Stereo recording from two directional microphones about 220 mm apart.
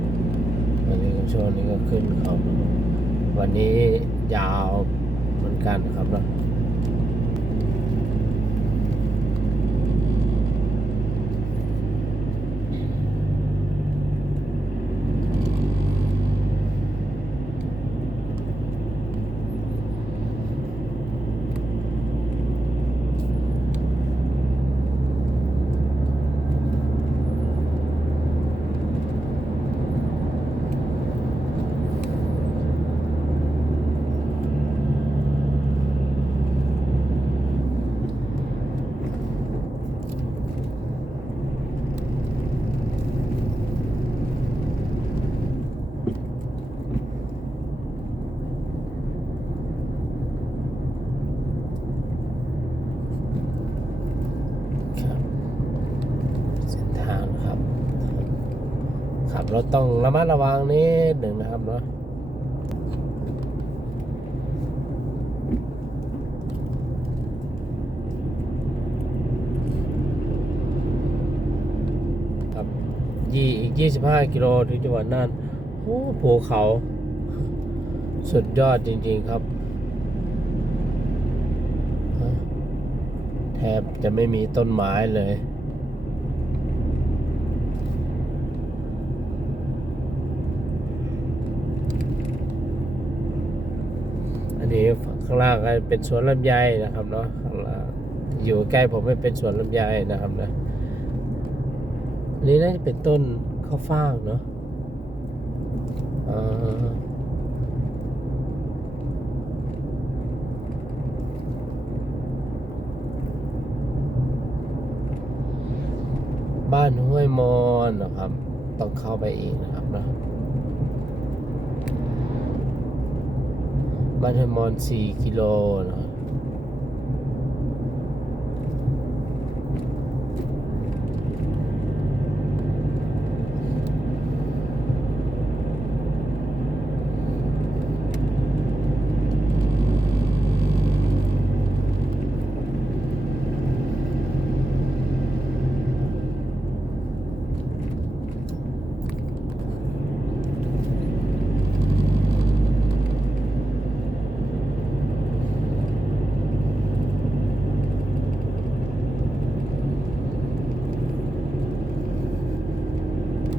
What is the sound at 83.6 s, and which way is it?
Speech, 15° right (ahead or behind).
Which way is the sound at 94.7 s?
10° right (ahead or behind).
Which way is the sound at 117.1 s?
15° right (ahead or behind).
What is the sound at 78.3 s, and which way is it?
Speech, 15° right (ahead or behind).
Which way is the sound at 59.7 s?
15° right (ahead or behind).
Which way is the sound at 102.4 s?
10° right (ahead or behind).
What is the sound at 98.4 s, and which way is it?
Speech, 15° right (ahead or behind).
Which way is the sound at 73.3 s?
15° right (ahead or behind).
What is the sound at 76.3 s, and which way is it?
Speech, 10° right (ahead or behind).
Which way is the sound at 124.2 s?
15° right (ahead or behind).